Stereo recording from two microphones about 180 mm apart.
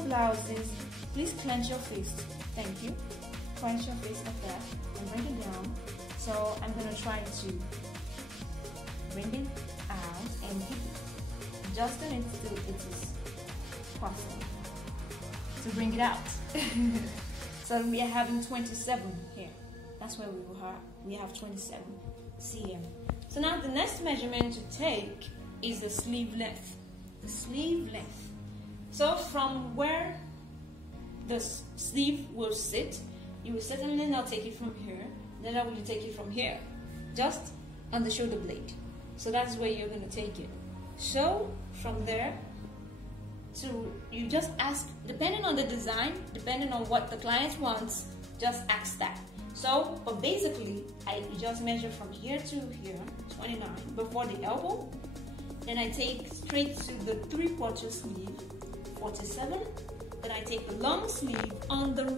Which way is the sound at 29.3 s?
25° right (ahead or behind).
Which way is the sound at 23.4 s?
35° right (ahead or behind).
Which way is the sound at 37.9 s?
45° right (ahead or behind).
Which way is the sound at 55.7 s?
30° right (ahead or behind).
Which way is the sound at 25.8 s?
45° right (ahead or behind).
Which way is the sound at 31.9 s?
40° right (ahead or behind).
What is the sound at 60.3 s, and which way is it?
A woman's voice, 35° right (ahead or behind).